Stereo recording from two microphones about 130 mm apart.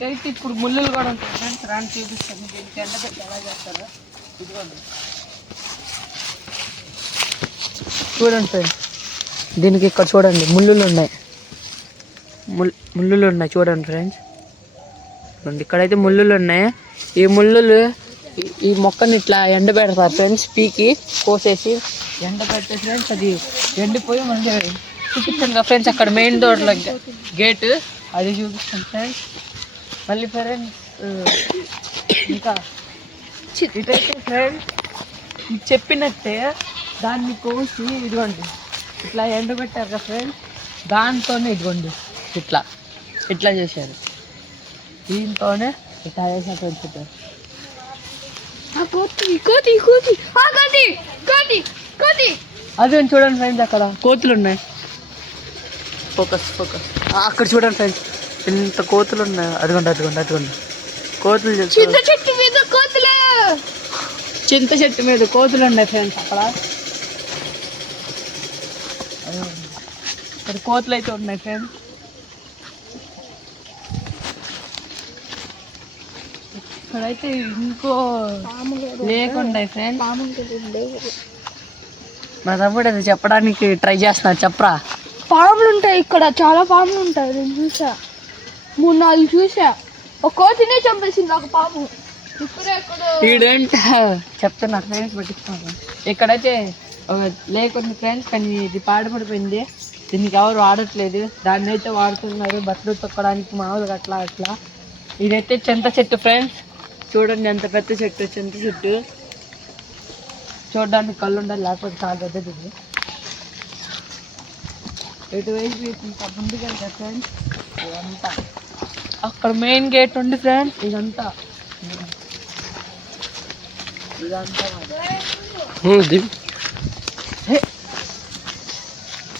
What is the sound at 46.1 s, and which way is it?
Speech, 40° left (ahead or behind).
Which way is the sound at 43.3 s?
80° right.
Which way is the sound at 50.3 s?
20° left (ahead or behind).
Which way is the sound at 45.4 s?
20° right (ahead or behind).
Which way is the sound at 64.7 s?
80° left.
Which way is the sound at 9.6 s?
25° left (ahead or behind).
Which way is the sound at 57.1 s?
25° left (ahead or behind).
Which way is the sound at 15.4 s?
15° left (ahead or behind).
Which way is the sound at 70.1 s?
15° right (ahead or behind).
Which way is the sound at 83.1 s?
15° left (ahead or behind).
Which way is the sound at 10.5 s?
35° left (ahead or behind).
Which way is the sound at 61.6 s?
30° left (ahead or behind).